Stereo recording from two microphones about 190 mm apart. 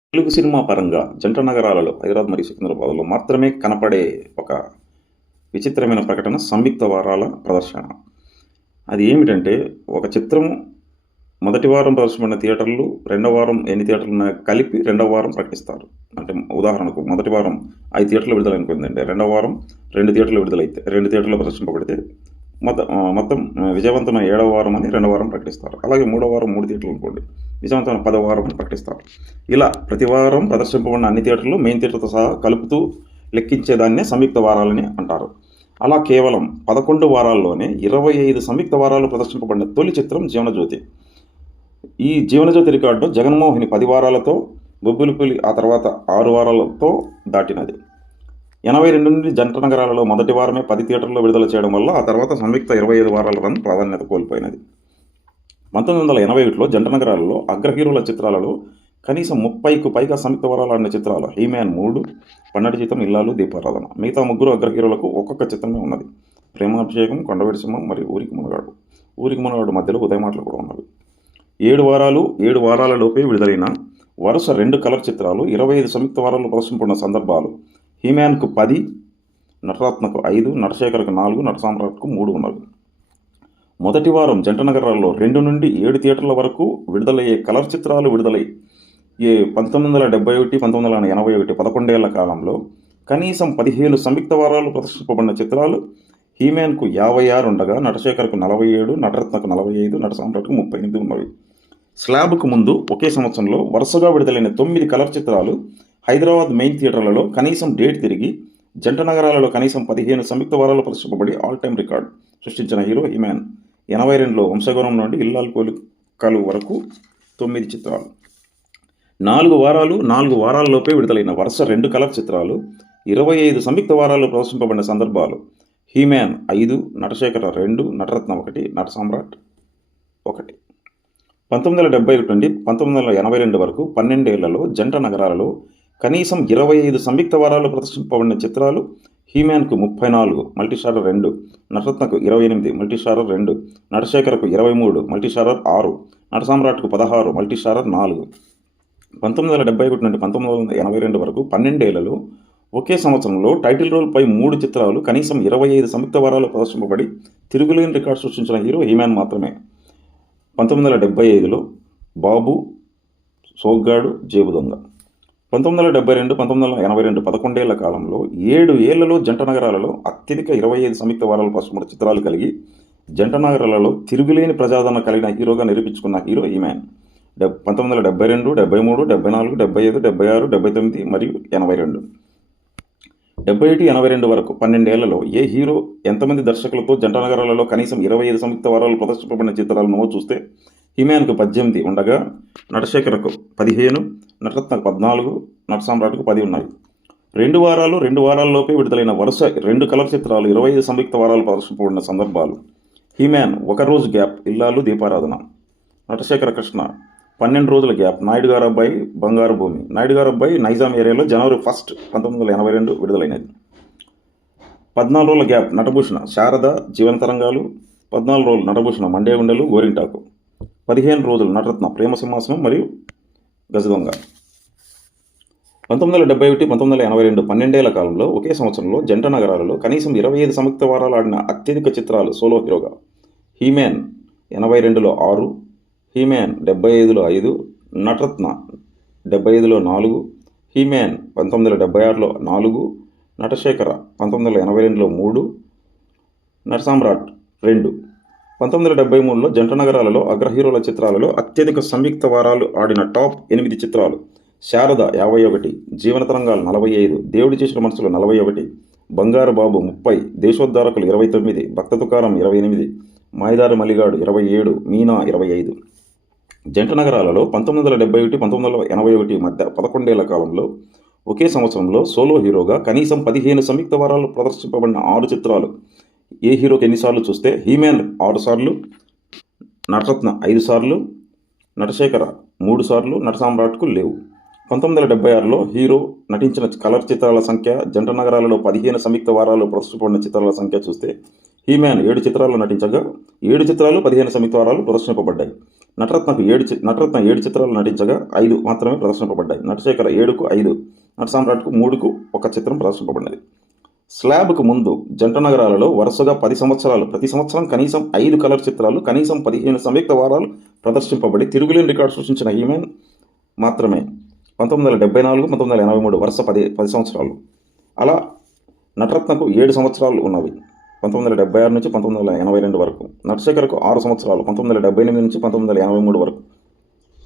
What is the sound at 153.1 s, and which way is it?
Speech, 45° right (ahead or behind).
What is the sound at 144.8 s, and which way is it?
Speech, 5° right (ahead or behind).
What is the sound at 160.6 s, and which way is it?
Speech, 10° right (ahead or behind).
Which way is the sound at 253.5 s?
10° right (ahead or behind).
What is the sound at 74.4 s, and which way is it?
Speech, 10° right (ahead or behind).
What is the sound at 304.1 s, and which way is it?
A man's voice, 15° right (ahead or behind).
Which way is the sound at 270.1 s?
10° right (ahead or behind).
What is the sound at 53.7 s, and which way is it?
Speech, 10° right (ahead or behind).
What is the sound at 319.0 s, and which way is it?
A man's voice, 15° right (ahead or behind).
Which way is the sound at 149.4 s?
55° right (ahead or behind).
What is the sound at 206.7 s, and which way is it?
Speech, 20° right (ahead or behind).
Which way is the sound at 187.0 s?
10° right (ahead or behind).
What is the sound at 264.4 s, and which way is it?
Speech, 10° right (ahead or behind).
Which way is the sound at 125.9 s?
5° right (ahead or behind).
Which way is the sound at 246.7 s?
10° right (ahead or behind).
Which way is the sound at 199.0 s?
10° right (ahead or behind).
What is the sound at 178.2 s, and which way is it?
Speech, 50° right (ahead or behind).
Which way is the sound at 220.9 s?
20° right (ahead or behind).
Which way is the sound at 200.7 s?
10° right (ahead or behind).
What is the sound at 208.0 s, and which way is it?
A man's voice, 60° right (ahead or behind).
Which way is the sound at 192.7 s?
10° left (ahead or behind).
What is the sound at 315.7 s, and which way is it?
A man's voice, 65° right (ahead or behind).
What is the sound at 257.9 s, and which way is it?
Speech, 10° right (ahead or behind).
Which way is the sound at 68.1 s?
10° right (ahead or behind).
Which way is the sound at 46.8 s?
5° right (ahead or behind).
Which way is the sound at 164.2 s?
10° right (ahead or behind).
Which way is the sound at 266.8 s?
10° right (ahead or behind).